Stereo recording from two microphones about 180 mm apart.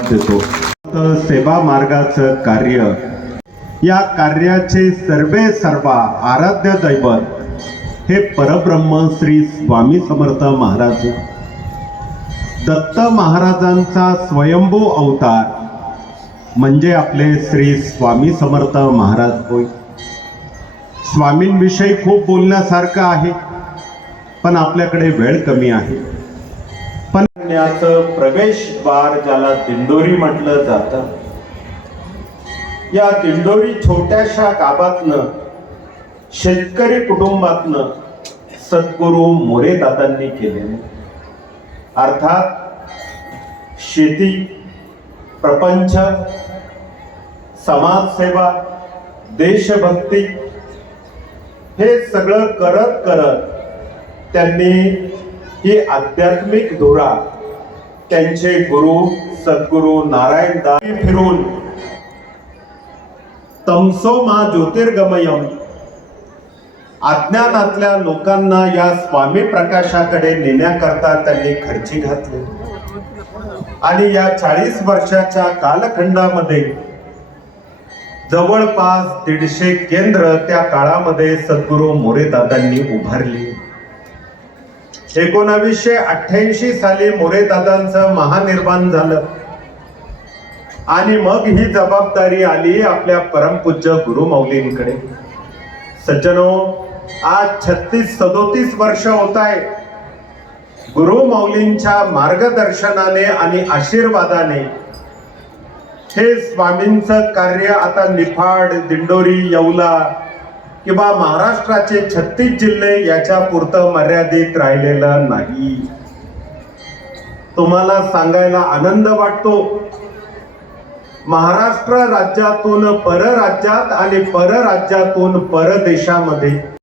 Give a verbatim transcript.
देतो. सेवा मार्गाचं कार्य, या कार्याचे सर्वे सर्वा आराध्य दैवत हे परब्रह्म श्री स्वामी समर्थ महाराज. दत्त महाराजांचा स्वयंभू अवतार म्हणजे आपले श्री स्वामी समर्थ महाराज होय. स्वामींविषयी खूप बोलण्यासारखं आहे, पण आपल्याकडे वेळ कमी आहे. पण याचं प्रवेशद्वार ज्याला दिंडोरी म्हटलं जातं, या दिंडोरी छोट्याशा गावातनं शेतकरी कुटुंबातनं सद्गुरू मोरे दादांनी केलेले. अर्थात शेती, प्रपंच, समाजसेवा, देशभक्ती हे सगळं करत करत त्यांनी ही आध्यात्मिक धुरा त्यांचे गुरु सद्गुरू नारायण दास फिरून तमसो मा ज्योतिर्गमयम, अज्ञानातल्या लोकांना या स्वामी प्रकाशाकडे नेण्याकरता त्यांनी खर्ची घातली. आणि या चाळीस वर्षाच्या कालखंडामध्ये जवळपास दीडशे केंद्र त्या काळामध्ये सद्गुरू मोरे दादांनी उभारली. एकोणावीसशे अठ्ठ्याऐंशी साली मोरे दादांचं महानिर्वाण झालं आणि मग ही जबाबदारी आली आपल्या परमपूज्य गुरुमाऊलींकडे. सज्जनो, आज छत्तीस सदोतीस वर्ष होत आहे गुरुमाऊलींच्या मार्गदर्शनाने आणि आशीर्वादाने हे स्वामींचं कार्य आता निफाड, दिंडोरी, येवला किंवा महाराष्ट्राचे छत्तीस जिल्हे याच्या पुरतं मर्यादित राहिलेलं नाही. तुम्हाला सांगायला आनंद वाटतो, महाराष्ट्र राज्यातून परराज्यात आणि परराज्यातून परदेशामध्ये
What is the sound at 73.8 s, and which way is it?
Speech, 20° right (ahead or behind).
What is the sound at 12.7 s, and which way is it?
A man's voice, 5° left (ahead or behind).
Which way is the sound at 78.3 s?
20° right (ahead or behind).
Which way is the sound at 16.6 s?
5° left (ahead or behind).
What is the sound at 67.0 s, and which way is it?
A man's voice, centre (ahead or behind).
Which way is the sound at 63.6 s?
5° right (ahead or behind).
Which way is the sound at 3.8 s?
5° left (ahead or behind).